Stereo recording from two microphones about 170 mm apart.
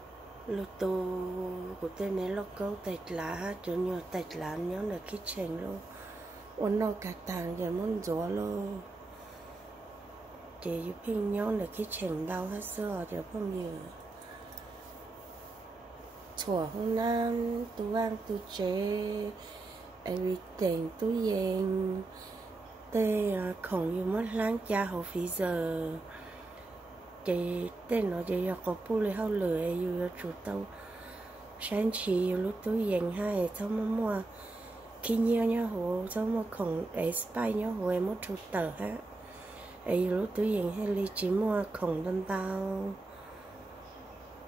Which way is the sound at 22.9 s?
15° right (ahead or behind).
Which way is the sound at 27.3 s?
5° right (ahead or behind).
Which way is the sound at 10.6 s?
10° right (ahead or behind).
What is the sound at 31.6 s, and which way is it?
Speech, 10° right (ahead or behind).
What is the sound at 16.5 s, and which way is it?
Speech, 25° right (ahead or behind).